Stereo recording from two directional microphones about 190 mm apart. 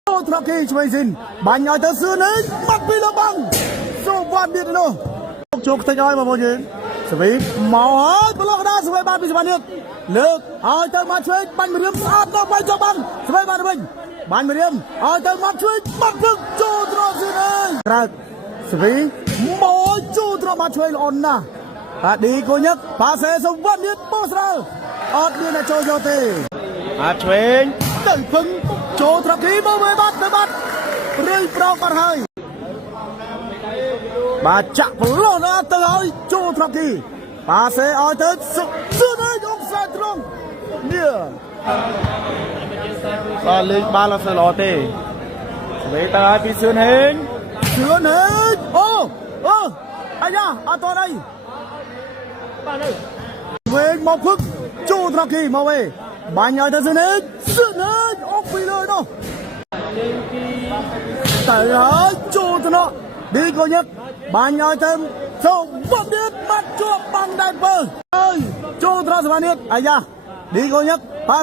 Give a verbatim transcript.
Traki Chwaysin banyak tersuni Makbi Labang Sobat biệt nó chụp thay nhoi mà mọi người Sweet màu hết Belok dah Sweet ba bisa banyak Lực Ôi tơ mặt Sweet Bánh meriam saat nó quay cho băng Sweet ba mình Bánh meriam Ôi tơ mặt Sweet Mặt vực Chô trò xin ơi Rạc Sweet Màu chô trò mặt Sweet ổn nà À đi cô nhất Phá xe xong văn nhất Bố sơ Ốt đi là chô cho tì À Sweet Tự phứng Chô trò ký bố mới bắt Mới bắt Rơi pro con hơi Bà chạm lô ra từ hơi Chô trọc kỳ Bà sẽ ôi tới sự Sư nơi ông xe trông Nìa Bà lên ba là sẽ lò tì Bây ta ai bị sườn hình Sườn hình Ô Ô Anh nha À tôi đây Bà đây Về mọc phức Chô trọc kỳ màu về Bà nhảy tới sườn hình Sườn hình Ông bị lời đâu Tại ơi Chô cho nó Đi cô nhất Bạn nhoi thêm Sâu Bọc điết Mặt chuộc bằng đại bờ Ơi Chô tra sơ ban điết Anh nha Đi cô nhất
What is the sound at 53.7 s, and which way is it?
A man's voice, 20° right (ahead or behind).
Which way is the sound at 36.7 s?
15° right (ahead or behind).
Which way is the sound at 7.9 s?
35° right (ahead or behind).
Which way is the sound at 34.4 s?
20° right (ahead or behind).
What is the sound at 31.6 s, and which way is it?
Speech, 20° right (ahead or behind).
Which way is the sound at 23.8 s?
25° right (ahead or behind).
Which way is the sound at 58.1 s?
10° right (ahead or behind).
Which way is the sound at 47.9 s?
20° right (ahead or behind).